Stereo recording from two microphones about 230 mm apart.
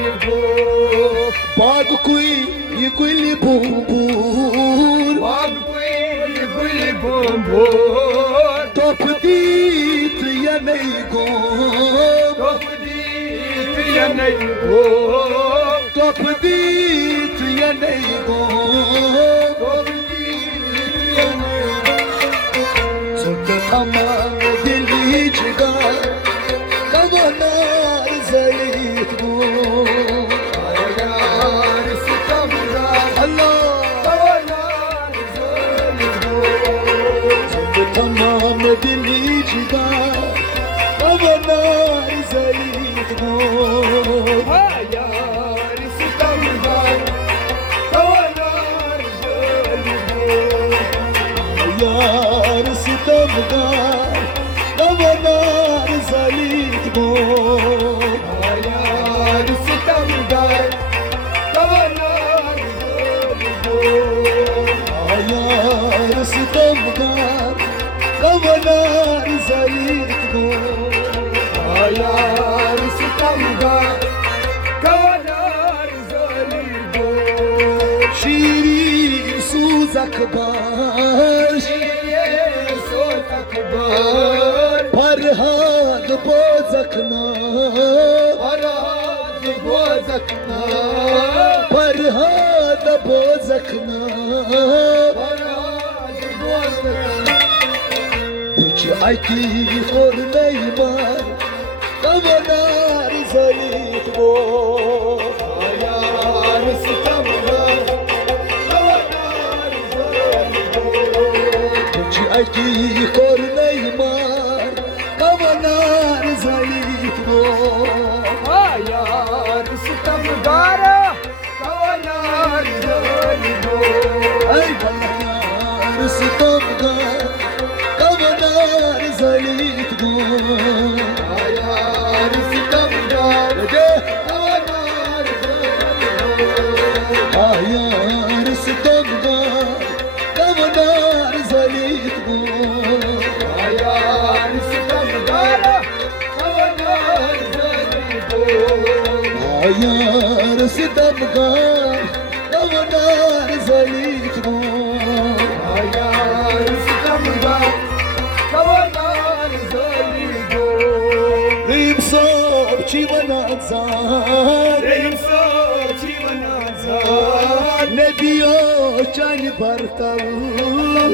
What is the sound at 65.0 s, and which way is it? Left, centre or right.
Music, right.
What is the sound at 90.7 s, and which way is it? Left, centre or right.
Speech, right.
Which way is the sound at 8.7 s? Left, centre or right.
Right.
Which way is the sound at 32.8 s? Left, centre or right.
Right.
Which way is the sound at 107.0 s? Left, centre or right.
Right.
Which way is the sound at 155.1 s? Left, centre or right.
Right.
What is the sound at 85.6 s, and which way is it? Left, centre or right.
Music, right.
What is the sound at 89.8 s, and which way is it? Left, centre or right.
Music, right.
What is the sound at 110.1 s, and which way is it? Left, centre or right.
Music, right.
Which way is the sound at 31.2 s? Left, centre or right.
Right.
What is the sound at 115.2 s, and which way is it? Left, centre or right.
Music, right.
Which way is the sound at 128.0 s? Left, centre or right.
Right.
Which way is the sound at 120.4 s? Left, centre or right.
Centre.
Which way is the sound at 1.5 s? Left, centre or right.
Right.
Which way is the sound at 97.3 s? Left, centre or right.
Right.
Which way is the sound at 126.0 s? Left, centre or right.
Right.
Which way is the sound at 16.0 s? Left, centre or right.
Right.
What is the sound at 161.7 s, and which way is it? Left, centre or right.
Music, right.